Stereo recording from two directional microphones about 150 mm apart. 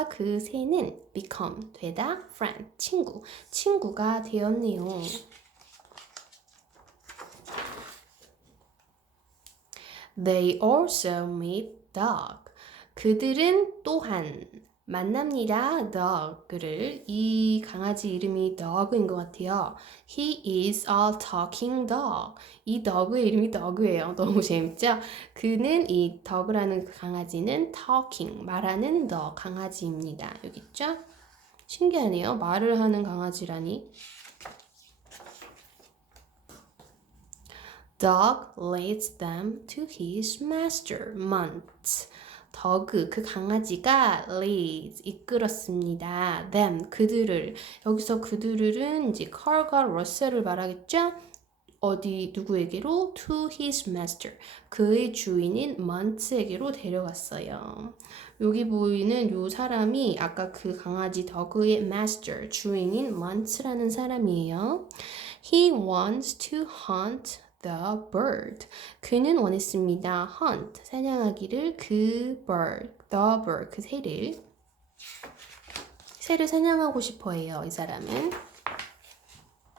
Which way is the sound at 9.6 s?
35° right (ahead or behind).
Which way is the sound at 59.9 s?
45° right (ahead or behind).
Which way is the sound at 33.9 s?
10° left (ahead or behind).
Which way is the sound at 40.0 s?
40° right (ahead or behind).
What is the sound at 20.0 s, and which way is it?
Speech, 40° right (ahead or behind).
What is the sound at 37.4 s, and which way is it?
Speech, 35° right (ahead or behind).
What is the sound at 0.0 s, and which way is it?
A woman's voice, 35° right (ahead or behind).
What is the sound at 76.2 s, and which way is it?
A woman's voice, 30° right (ahead or behind).